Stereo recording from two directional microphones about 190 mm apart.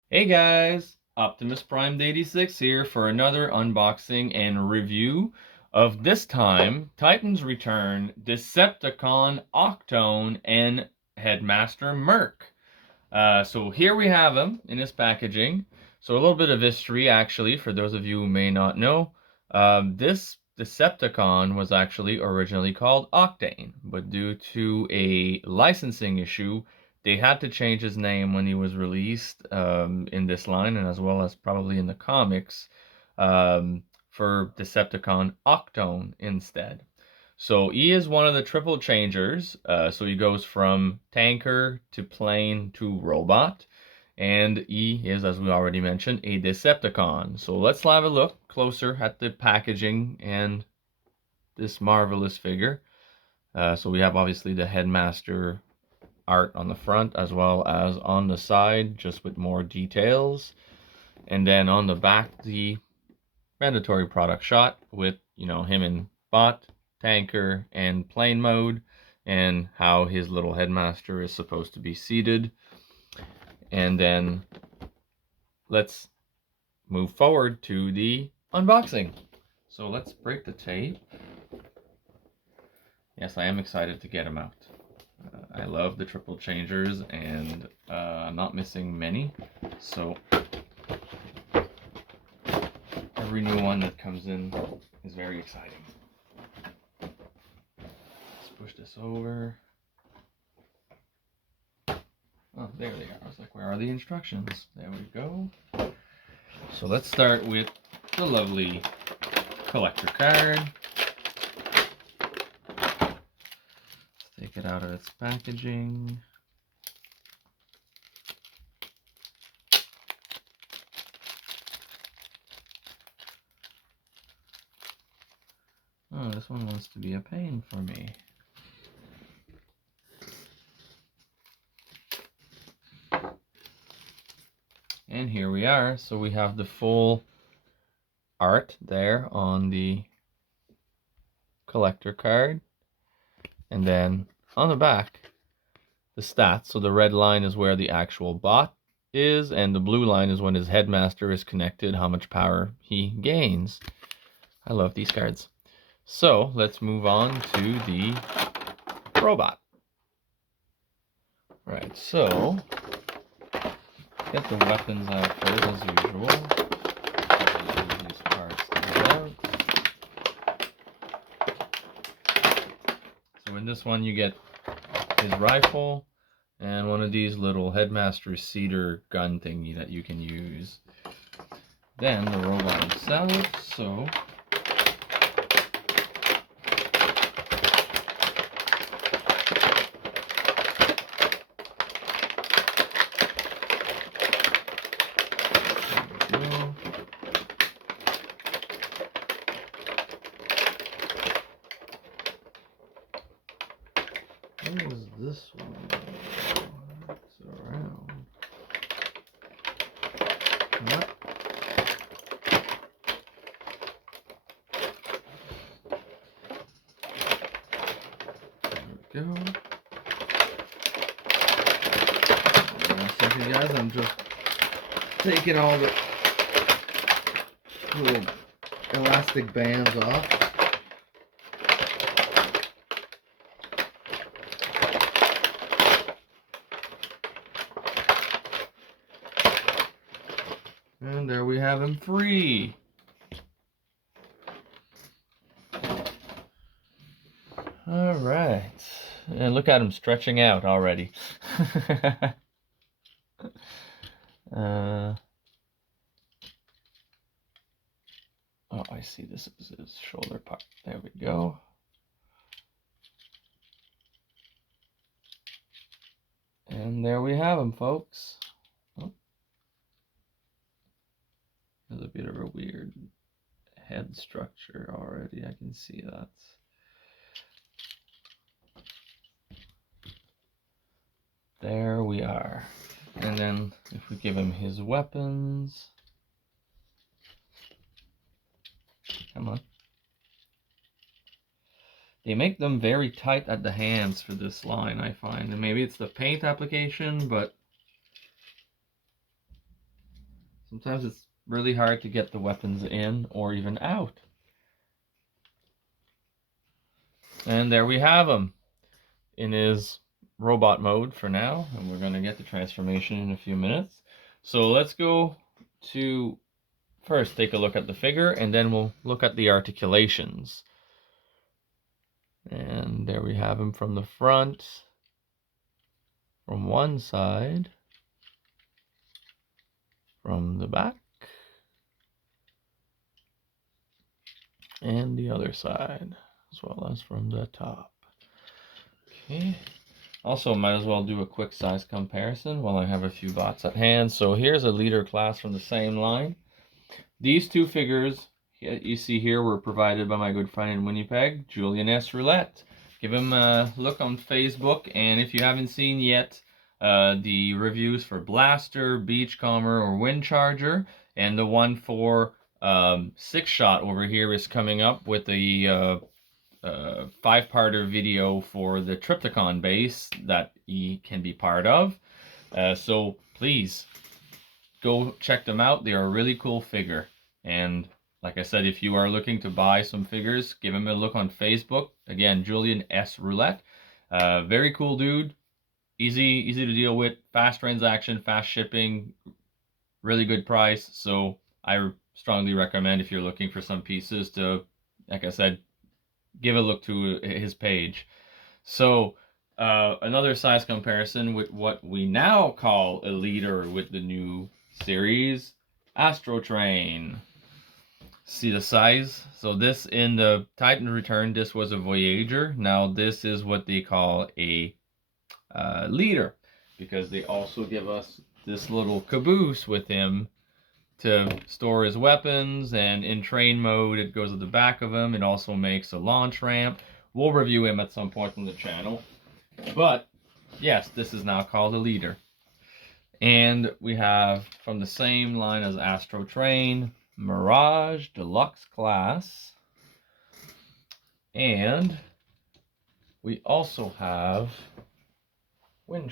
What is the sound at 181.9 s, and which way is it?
Speech, 40° right (ahead or behind).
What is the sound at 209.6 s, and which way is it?
Typewriter, 40° right (ahead or behind).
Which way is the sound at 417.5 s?
35° right (ahead or behind).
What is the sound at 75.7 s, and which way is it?
Speech, 45° right (ahead or behind).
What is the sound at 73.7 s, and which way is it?
Speech, 50° right (ahead or behind).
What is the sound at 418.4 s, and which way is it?
Speech, 45° right (ahead or behind).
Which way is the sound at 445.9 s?
15° right (ahead or behind).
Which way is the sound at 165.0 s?
Centre (ahead or behind).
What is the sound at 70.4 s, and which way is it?
Speech, 50° right (ahead or behind).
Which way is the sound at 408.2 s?
50° right (ahead or behind).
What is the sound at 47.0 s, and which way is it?
Speech, 50° right (ahead or behind).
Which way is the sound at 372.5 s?
40° right (ahead or behind).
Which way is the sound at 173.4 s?
50° right (ahead or behind).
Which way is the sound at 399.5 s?
50° right (ahead or behind).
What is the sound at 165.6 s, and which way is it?
Speech, 15° right (ahead or behind).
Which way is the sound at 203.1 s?
45° right (ahead or behind).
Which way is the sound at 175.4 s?
45° right (ahead or behind).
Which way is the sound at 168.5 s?
10° right (ahead or behind).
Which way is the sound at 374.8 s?
50° right (ahead or behind).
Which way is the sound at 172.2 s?
45° right (ahead or behind).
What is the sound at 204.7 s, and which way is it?
Rub, 45° right (ahead or behind).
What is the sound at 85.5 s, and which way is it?
Speech, 50° right (ahead or behind).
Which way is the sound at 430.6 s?
50° right (ahead or behind).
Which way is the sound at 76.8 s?
45° right (ahead or behind).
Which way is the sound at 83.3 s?
50° right (ahead or behind).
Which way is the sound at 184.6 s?
40° right (ahead or behind).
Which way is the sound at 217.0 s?
45° right (ahead or behind).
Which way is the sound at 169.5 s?
45° right (ahead or behind).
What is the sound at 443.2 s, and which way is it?
Speech, 50° right (ahead or behind).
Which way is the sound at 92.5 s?
45° right (ahead or behind).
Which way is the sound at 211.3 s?
45° right (ahead or behind).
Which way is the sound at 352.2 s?
40° right (ahead or behind).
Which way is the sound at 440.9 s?
50° right (ahead or behind).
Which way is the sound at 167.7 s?
Centre (ahead or behind).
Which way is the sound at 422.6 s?
50° right (ahead or behind).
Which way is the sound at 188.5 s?
40° right (ahead or behind).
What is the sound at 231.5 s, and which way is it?
Typewriter, 45° right (ahead or behind).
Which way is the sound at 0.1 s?
50° right (ahead or behind).